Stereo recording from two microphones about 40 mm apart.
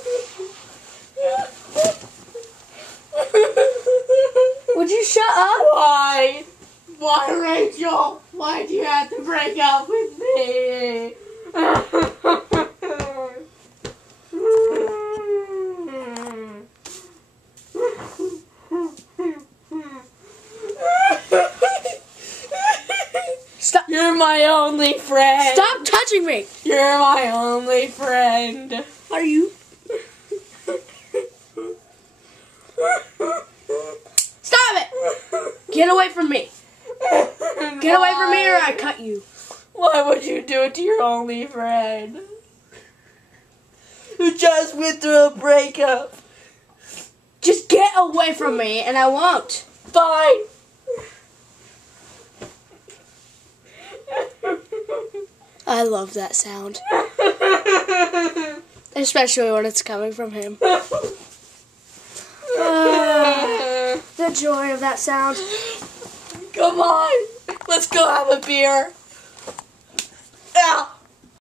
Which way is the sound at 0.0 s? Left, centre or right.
Centre.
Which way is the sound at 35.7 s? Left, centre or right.
Centre.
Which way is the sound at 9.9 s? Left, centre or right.
Left.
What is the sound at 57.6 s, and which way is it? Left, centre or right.
Speech, left.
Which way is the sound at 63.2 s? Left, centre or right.
Left.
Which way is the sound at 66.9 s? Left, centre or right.
Centre.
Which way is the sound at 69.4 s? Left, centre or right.
Left.